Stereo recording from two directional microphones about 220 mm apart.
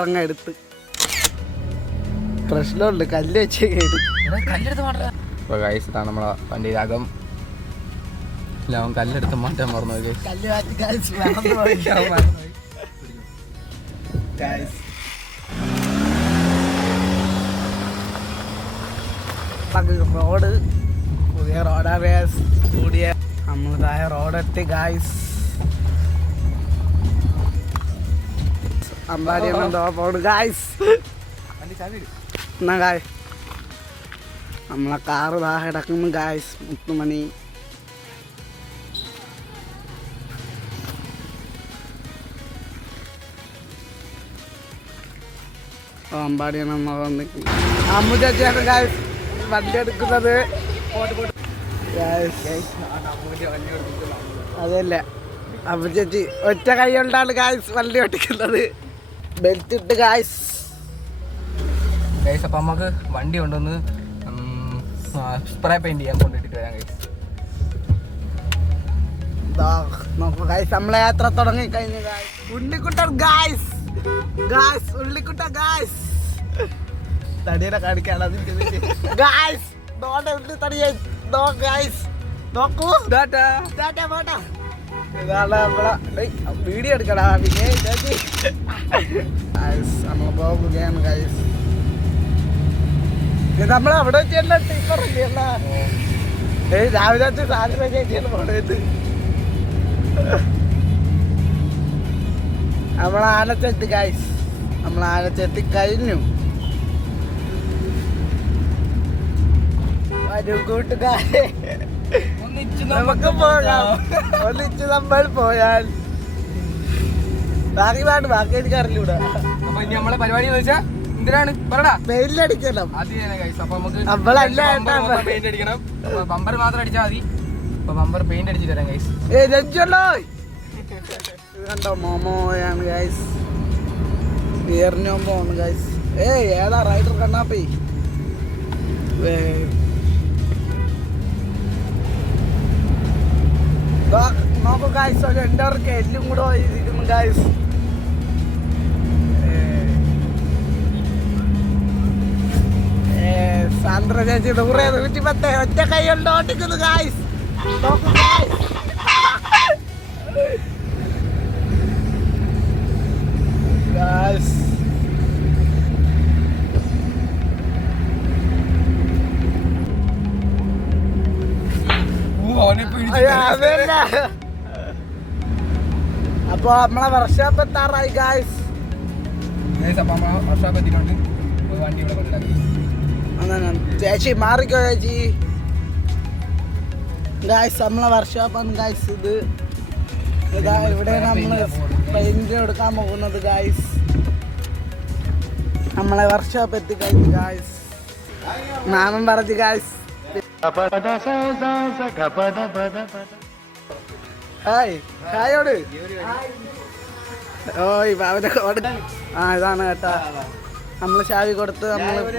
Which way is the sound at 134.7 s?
25° right (ahead or behind).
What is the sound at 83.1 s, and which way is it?
Speech, 50° left (ahead or behind).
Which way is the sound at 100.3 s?
10° right (ahead or behind).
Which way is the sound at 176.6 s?
5° left (ahead or behind).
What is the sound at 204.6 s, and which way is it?
A man's voice, 5° right (ahead or behind).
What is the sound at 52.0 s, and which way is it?
Speech, 15° right (ahead or behind).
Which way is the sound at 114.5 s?
15° right (ahead or behind).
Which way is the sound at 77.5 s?
20° right (ahead or behind).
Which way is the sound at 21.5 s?
Centre (ahead or behind).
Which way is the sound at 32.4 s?
5° left (ahead or behind).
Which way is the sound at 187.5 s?
30° right (ahead or behind).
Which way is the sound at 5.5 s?
5° right (ahead or behind).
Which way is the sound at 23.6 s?
Centre (ahead or behind).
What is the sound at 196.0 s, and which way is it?
Speech, 15° right (ahead or behind).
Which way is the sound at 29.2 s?
Centre (ahead or behind).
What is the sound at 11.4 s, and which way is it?
Speech, 50° right (ahead or behind).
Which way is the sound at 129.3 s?
10° right (ahead or behind).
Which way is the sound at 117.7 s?
10° right (ahead or behind).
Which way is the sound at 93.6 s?
10° right (ahead or behind).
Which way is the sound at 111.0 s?
10° left (ahead or behind).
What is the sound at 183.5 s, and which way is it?
Speech, centre (ahead or behind).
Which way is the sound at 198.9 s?
Centre (ahead or behind).